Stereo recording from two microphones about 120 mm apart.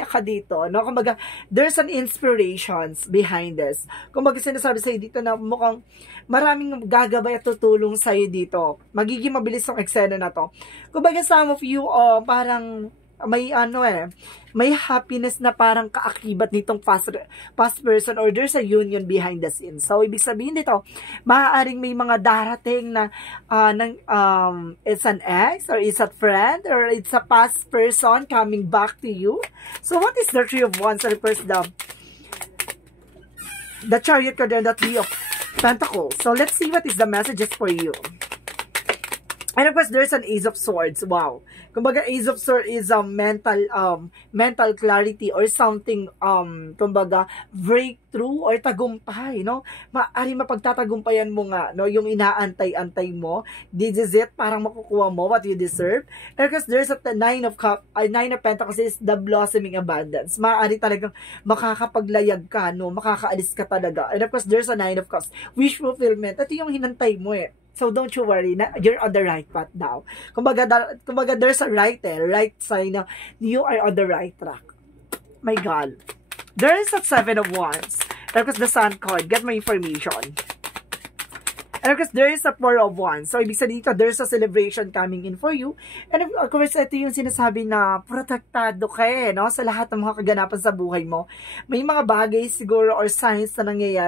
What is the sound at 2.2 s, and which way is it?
Speech, 70° left (ahead or behind).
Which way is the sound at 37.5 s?
5° left (ahead or behind).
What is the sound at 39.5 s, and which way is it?
Speech, 20° left (ahead or behind).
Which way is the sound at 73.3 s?
90° left.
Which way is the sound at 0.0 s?
55° left (ahead or behind).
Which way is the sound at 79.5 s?
10° left (ahead or behind).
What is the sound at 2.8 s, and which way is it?
Speech, 45° left (ahead or behind).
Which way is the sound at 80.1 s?
10° right (ahead or behind).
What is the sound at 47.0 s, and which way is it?
Speech, 55° left (ahead or behind).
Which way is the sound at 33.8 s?
25° left (ahead or behind).